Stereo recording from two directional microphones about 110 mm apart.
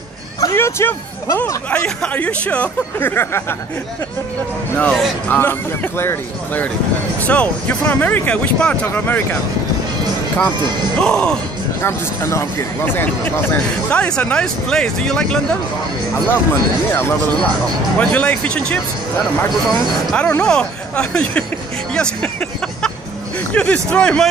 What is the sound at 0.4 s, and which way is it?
Speech, 30° left (ahead or behind).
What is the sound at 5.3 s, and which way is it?
Speech, 20° left (ahead or behind).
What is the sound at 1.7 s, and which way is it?
Speech, 10° left (ahead or behind).